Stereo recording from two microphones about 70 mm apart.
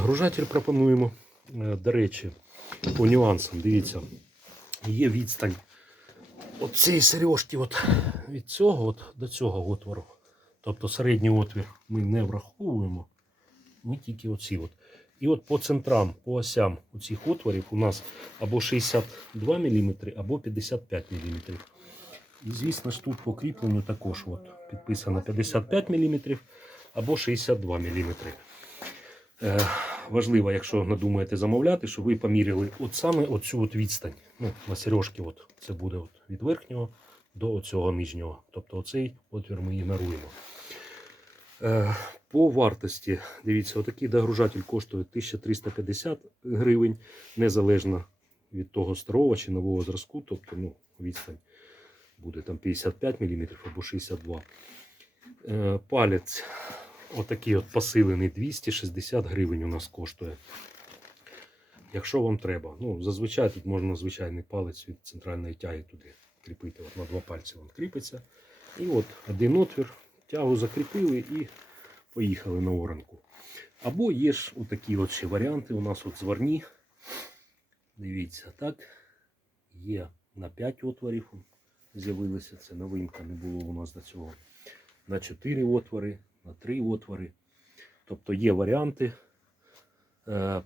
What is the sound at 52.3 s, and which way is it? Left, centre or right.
Speech, centre.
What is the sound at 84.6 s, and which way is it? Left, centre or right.
Speech, right.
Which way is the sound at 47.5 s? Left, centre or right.
Right.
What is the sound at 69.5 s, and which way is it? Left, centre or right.
Speech, right.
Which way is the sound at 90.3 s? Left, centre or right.
Right.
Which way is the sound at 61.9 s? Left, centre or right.
Centre.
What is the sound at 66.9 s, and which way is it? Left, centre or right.
Speech, right.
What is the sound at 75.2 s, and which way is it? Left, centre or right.
Speech, right.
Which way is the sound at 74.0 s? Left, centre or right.
Right.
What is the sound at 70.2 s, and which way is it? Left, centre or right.
Speech, right.